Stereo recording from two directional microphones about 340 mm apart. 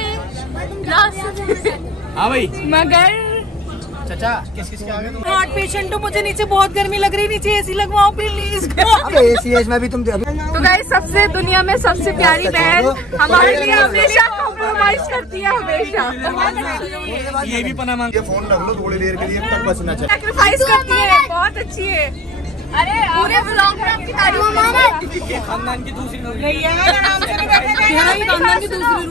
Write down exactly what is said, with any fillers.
हाँ भाई मगर चाचा किस किस के आगे तुम? हार्ट पेशेंट हो, मुझे नीचे बहुत गर्मी लग रही, नीचे एसी लगवाओ प्लीज। अबे एसी एस में भी तुम। तो गाइस सबसे दुनिया में सबसे प्यारी बहन हमारे लिए हमेशा कॉम्प्रोमाइज करती है, हमेशा। ये भी पना मांग, फोन रख लो थोड़ी देर के लिए तक बचना चाहिए। सैक्रिफाइस करती है, बहुत अच्छी है। अरे पूरे व्लॉग में आपकी तारीफ खानदान की दूसरी खानदान की दूसरी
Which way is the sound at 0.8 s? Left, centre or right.
Centre.